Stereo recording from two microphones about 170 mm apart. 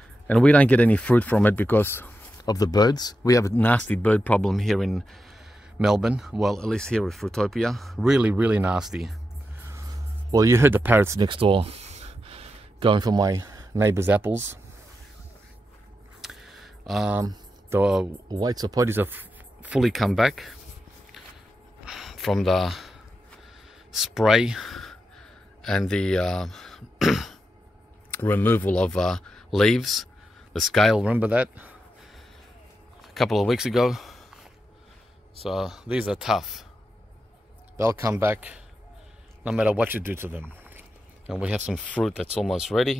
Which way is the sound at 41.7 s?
5° left (ahead or behind).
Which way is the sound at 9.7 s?
20° right (ahead or behind).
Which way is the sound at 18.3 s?
25° right (ahead or behind).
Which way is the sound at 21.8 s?
Centre (ahead or behind).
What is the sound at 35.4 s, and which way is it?
Speech, centre (ahead or behind).